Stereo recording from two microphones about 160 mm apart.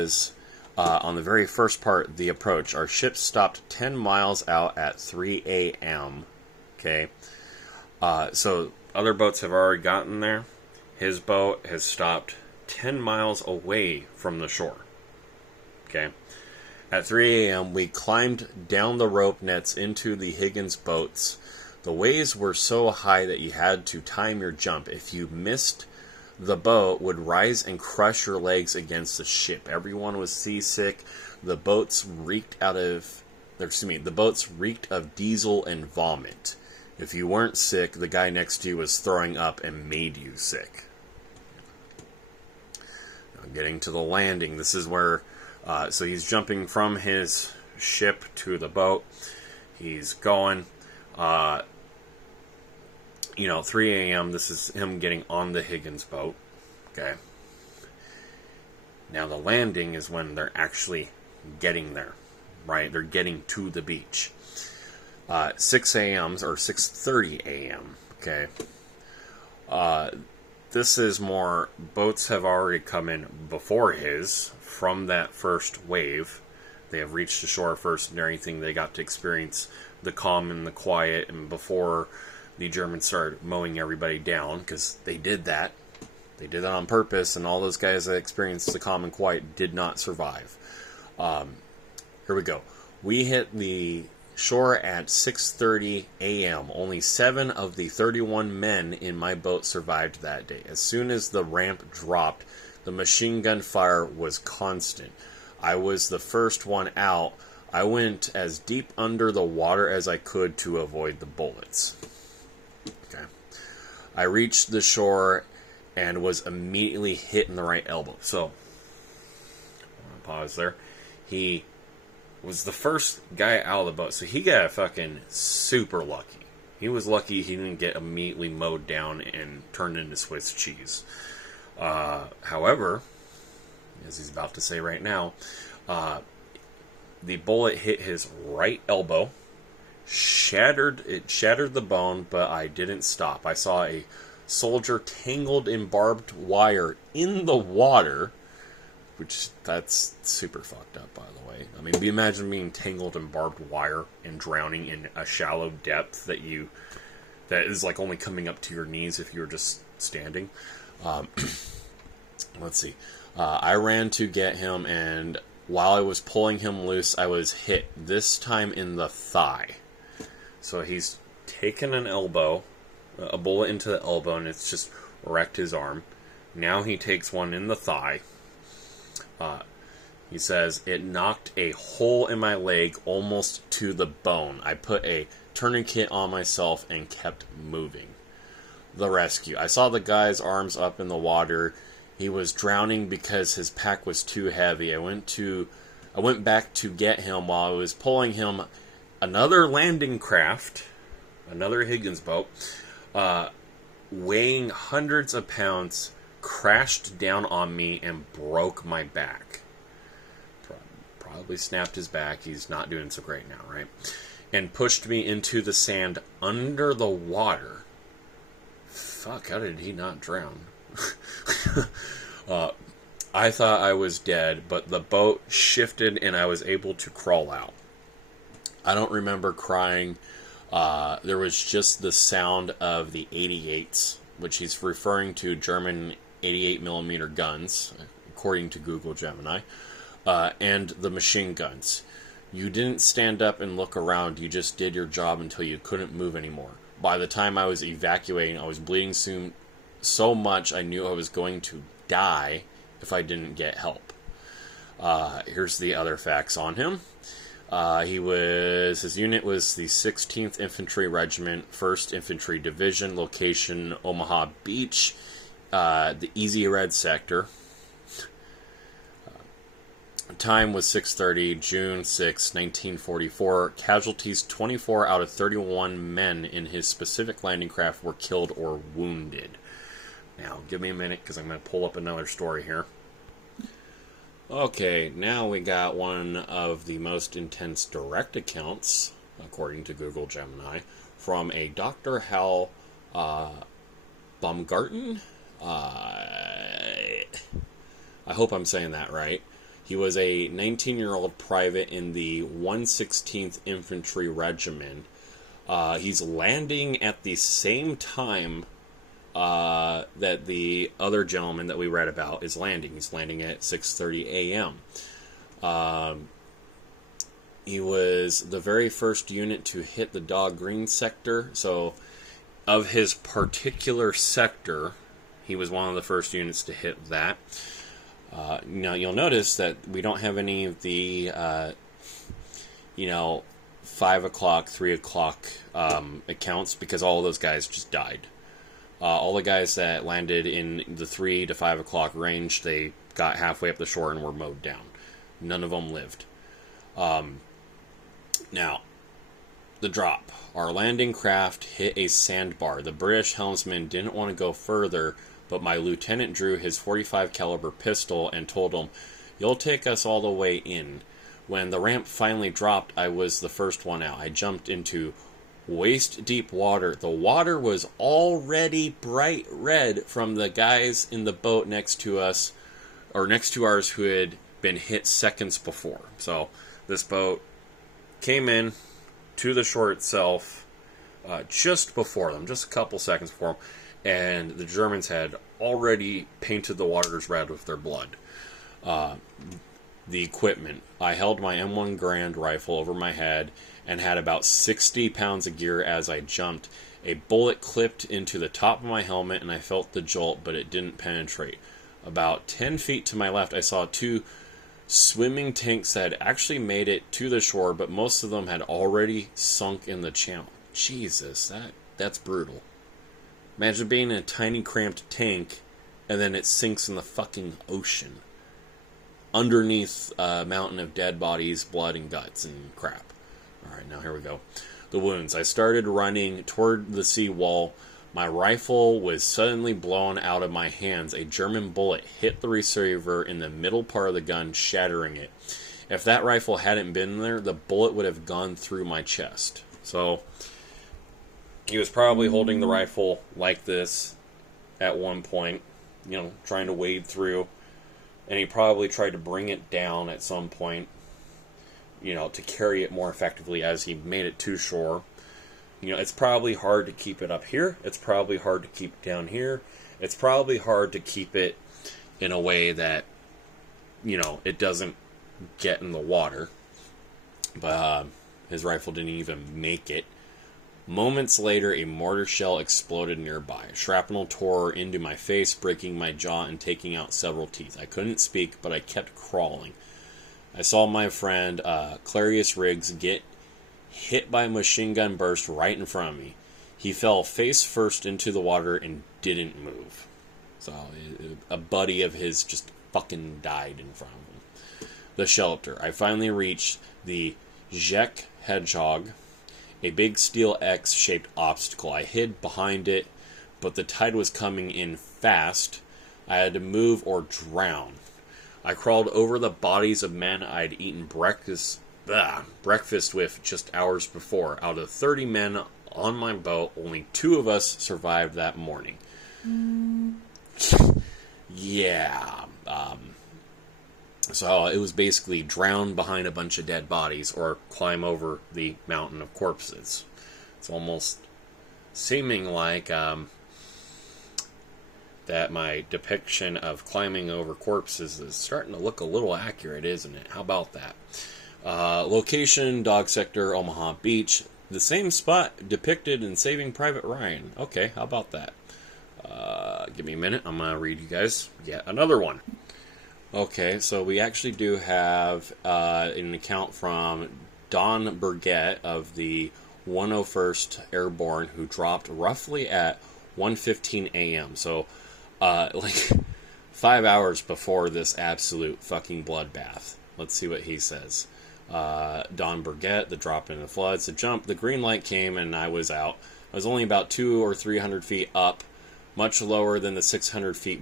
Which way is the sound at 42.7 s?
20° left (ahead or behind).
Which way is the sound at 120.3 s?
15° left (ahead or behind).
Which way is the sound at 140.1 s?
25° left (ahead or behind).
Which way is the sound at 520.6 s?
30° left (ahead or behind).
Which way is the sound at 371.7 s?
35° left (ahead or behind).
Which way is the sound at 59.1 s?
15° left (ahead or behind).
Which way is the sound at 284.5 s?
35° left (ahead or behind).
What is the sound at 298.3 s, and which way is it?
Speech, 30° left (ahead or behind).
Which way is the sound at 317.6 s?
30° left (ahead or behind).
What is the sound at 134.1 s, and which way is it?
Speech, 20° left (ahead or behind).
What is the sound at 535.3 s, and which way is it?
Speech, 20° left (ahead or behind).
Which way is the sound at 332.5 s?
35° left (ahead or behind).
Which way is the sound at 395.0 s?
35° left (ahead or behind).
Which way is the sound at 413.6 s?
25° left (ahead or behind).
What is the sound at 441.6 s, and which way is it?
Speech, 10° left (ahead or behind).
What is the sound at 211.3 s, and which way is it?
Speech, 20° left (ahead or behind).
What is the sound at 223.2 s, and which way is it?
Speech, 25° left (ahead or behind).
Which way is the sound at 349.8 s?
35° left (ahead or behind).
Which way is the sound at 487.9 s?
40° left (ahead or behind).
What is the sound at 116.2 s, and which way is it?
Speech, 25° left (ahead or behind).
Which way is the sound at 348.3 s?
35° left (ahead or behind).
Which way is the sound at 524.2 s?
30° left (ahead or behind).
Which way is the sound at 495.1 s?
30° left (ahead or behind).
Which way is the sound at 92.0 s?
25° left (ahead or behind).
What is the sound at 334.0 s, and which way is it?
Speech, 30° left (ahead or behind).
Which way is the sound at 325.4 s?
30° left (ahead or behind).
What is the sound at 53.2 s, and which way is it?
Speech, 15° left (ahead or behind).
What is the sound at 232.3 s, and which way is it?
Speech, 30° left (ahead or behind).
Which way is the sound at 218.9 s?
25° left (ahead or behind).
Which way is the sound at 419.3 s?
30° left (ahead or behind).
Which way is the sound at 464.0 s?
25° left (ahead or behind).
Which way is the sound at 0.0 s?
25° left (ahead or behind).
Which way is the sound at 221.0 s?
25° left (ahead or behind).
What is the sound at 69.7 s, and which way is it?
Speech, 25° left (ahead or behind).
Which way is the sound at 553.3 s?
30° left (ahead or behind).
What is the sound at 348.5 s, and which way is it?
Speech, 30° left (ahead or behind).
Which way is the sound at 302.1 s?
35° left (ahead or behind).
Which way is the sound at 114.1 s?
20° left (ahead or behind).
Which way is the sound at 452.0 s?
15° left (ahead or behind).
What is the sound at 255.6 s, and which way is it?
Speech, 25° left (ahead or behind).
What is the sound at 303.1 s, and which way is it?
Speech, 35° left (ahead or behind).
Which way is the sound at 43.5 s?
20° left (ahead or behind).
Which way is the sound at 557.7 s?
30° left (ahead or behind).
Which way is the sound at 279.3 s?
15° left (ahead or behind).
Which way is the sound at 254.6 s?
30° left (ahead or behind).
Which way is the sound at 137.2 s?
15° left (ahead or behind).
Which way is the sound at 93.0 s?
25° left (ahead or behind).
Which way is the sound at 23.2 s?
25° left (ahead or behind).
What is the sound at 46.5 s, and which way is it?
Speech, 15° left (ahead or behind).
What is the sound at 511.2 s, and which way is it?
Speech, 25° left (ahead or behind).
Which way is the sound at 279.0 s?
30° left (ahead or behind).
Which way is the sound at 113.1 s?
20° left (ahead or behind).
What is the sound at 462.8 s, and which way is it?
A man's voice, 30° left (ahead or behind).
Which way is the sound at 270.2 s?
30° left (ahead or behind).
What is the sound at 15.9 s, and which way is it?
Speech, 10° left (ahead or behind).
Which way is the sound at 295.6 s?
35° left (ahead or behind).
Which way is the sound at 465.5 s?
25° left (ahead or behind).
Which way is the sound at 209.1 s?
20° left (ahead or behind).